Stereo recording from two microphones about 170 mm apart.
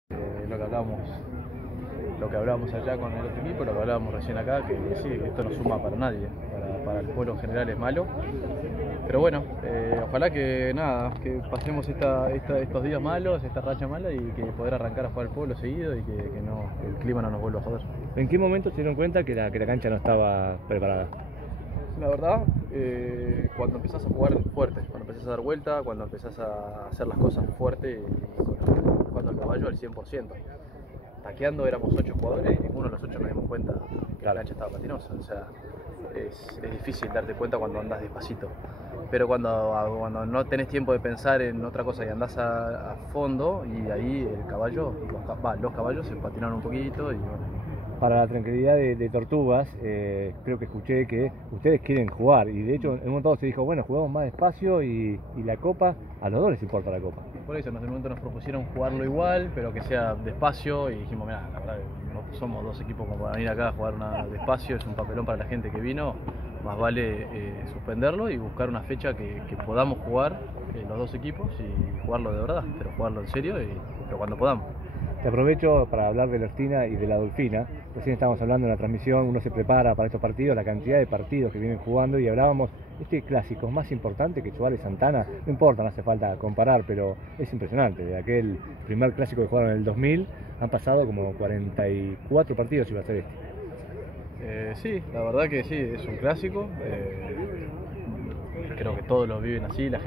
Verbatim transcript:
Eh, lo que hablamos, lo que hablábamos allá con el otro equipo, lo que hablábamos recién acá, que sí, esto no suma para nadie, para, para el pueblo en general es malo. Pero bueno, eh, ojalá que nada, que pasemos esta, esta, estos días malos, esta racha mala y que poder arrancar a jugar al pueblo seguido y que, que no, que el clima no nos vuelva a joder. ¿En qué momento se dieron cuenta que la, que la cancha no estaba preparada? La verdad, eh, cuando empezás a jugar fuerte, cuando empezás a dar vuelta, cuando empezás a hacer las cosas fuerte y jugando el caballo al cien por ciento. Taqueando éramos ocho jugadores y ninguno de los ocho nos dimos cuenta que la cancha estaba patinosa. O sea, es, es difícil darte cuenta cuando andás despacito. Pero cuando, cuando no tenés tiempo de pensar en otra cosa y andás a, a fondo, y ahí el caballo, los, va, los caballos se patinaron un poquito y bueno. Para la tranquilidad de, de Tortugas, eh, creo que escuché que ustedes quieren jugar y de hecho en un momento se dijo, bueno, jugamos más despacio y, y la Copa, a los dos les importa la Copa. Por eso en ese momento nos propusieron jugarlo igual, pero que sea despacio y dijimos, mira, la verdad no somos dos equipos como para venir acá a jugar una despacio, es un papelón para la gente que vino, más vale eh, suspenderlo y buscar una fecha que, que podamos jugar eh, los dos equipos y jugarlo de verdad, pero jugarlo en serio, y, pero cuando podamos. Te aprovecho para hablar de la Ercina y de la Dolfina. Recién estábamos hablando en la transmisión, uno se prepara para estos partidos, la cantidad de partidos que vienen jugando y hablábamos, este clásico más importante que Suárez-Santana, no importa, no hace falta comparar, pero es impresionante. De aquel primer clásico que jugaron en el dos mil, han pasado como cuarenta y cuatro partidos y va a ser este. Eh, sí, la verdad que sí, es un clásico. Eh, creo que todos lo viven así. La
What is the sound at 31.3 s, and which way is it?
Speech, 5° left (ahead or behind).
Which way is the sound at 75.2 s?
50° right (ahead or behind).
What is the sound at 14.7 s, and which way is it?
Speech, centre (ahead or behind).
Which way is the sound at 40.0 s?
Centre (ahead or behind).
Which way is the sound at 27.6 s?
5° left (ahead or behind).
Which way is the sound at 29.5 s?
5° left (ahead or behind).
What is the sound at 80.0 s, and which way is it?
Speech, 55° right (ahead or behind).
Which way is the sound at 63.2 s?
Centre (ahead or behind).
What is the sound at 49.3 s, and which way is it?
Speech, 45° right (ahead or behind).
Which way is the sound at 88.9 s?
65° right (ahead or behind).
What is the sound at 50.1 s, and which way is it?
Speech, 60° right (ahead or behind).